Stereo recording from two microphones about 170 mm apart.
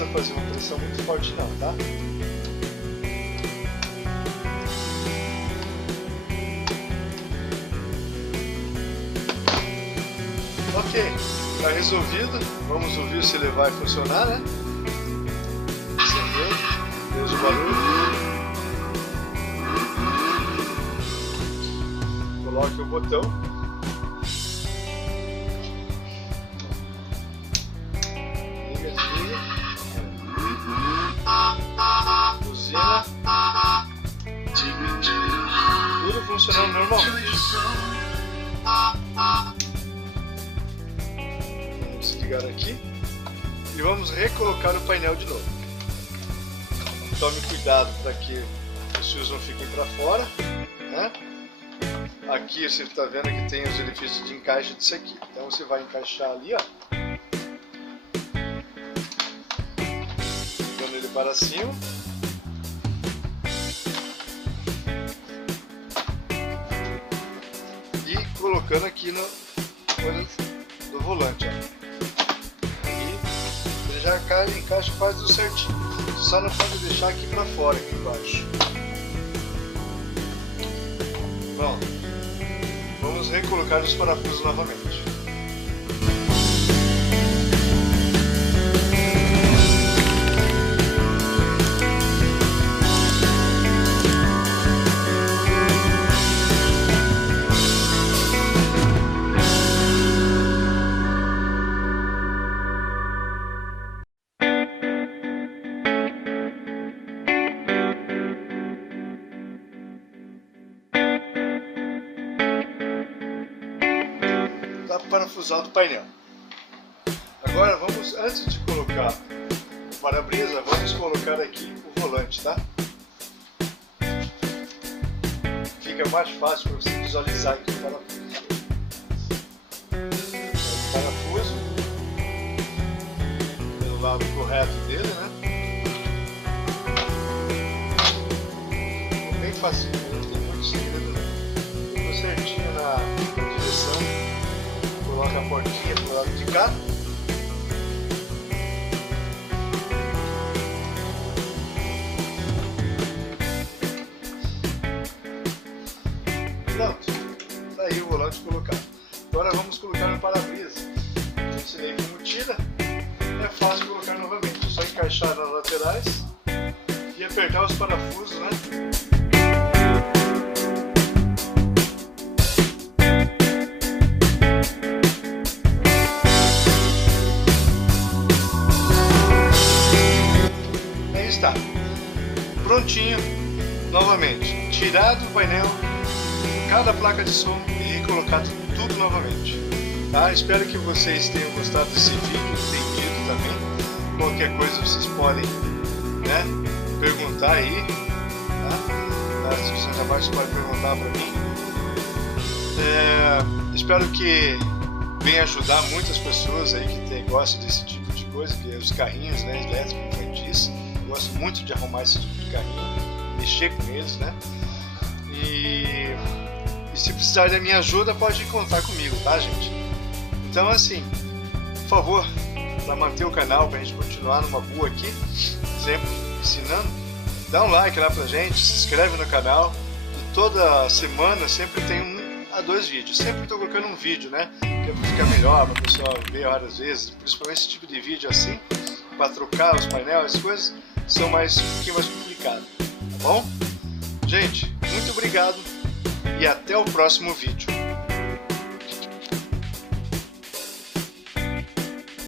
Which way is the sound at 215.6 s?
50° left (ahead or behind).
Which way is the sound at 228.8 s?
45° left (ahead or behind).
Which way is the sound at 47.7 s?
45° left (ahead or behind).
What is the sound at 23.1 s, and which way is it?
Speech, 45° left (ahead or behind).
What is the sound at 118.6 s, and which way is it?
Music, centre (ahead or behind).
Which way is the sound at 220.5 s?
50° left (ahead or behind).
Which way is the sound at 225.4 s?
55° left (ahead or behind).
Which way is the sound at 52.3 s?
55° left (ahead or behind).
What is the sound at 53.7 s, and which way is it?
Speech, 55° left (ahead or behind).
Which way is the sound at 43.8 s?
60° left (ahead or behind).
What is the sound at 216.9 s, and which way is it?
Speech, 50° left (ahead or behind).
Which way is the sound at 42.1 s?
55° left (ahead or behind).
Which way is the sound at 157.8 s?
55° left (ahead or behind).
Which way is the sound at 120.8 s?
Centre (ahead or behind).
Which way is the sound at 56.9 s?
Centre (ahead or behind).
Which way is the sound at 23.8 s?
Centre (ahead or behind).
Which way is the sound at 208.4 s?
50° left (ahead or behind).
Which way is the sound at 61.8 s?
Centre (ahead or behind).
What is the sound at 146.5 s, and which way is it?
Speech, centre (ahead or behind).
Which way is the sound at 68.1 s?
45° left (ahead or behind).